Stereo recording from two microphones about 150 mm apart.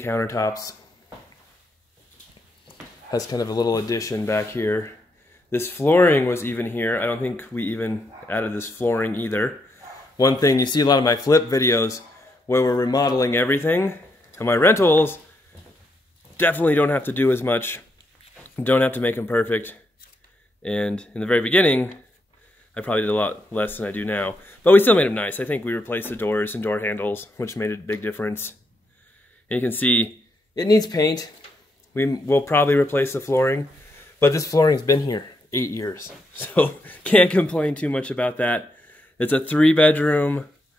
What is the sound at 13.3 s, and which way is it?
Speech, 15° left (ahead or behind).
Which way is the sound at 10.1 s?
25° left (ahead or behind).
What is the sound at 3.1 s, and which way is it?
Speech, 25° left (ahead or behind).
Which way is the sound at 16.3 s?
15° left (ahead or behind).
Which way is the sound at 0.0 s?
20° left (ahead or behind).